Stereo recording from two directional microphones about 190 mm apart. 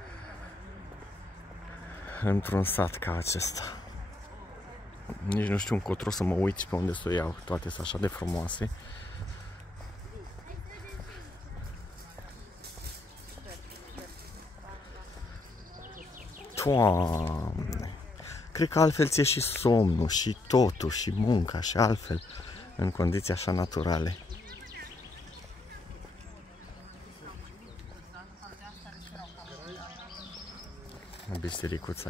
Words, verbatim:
într-un sat ca acesta. Nici nu știu încotro să mă uit pe unde să o iau, toate sunt așa de frumoase. Doamne! Cred că altfel ți-e și somnul, și totul, și munca, și altfel, în condiții așa naturale. Bisericuța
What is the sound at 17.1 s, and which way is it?
Speech, 15° left (ahead or behind).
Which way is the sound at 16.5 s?
15° left (ahead or behind).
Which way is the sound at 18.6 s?
15° left (ahead or behind).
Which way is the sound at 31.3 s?
25° left (ahead or behind).